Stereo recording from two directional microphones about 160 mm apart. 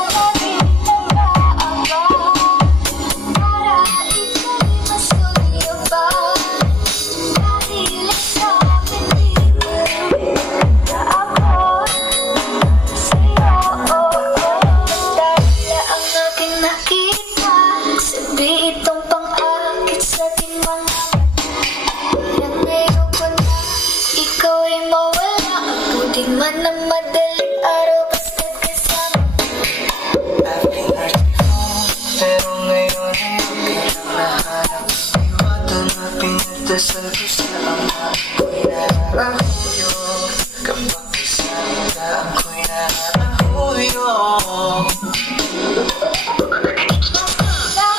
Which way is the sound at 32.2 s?
5° right (ahead or behind).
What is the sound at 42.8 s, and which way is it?
Music, 5° left (ahead or behind).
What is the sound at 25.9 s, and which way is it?
Music, 30° left (ahead or behind).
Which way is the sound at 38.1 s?
Centre (ahead or behind).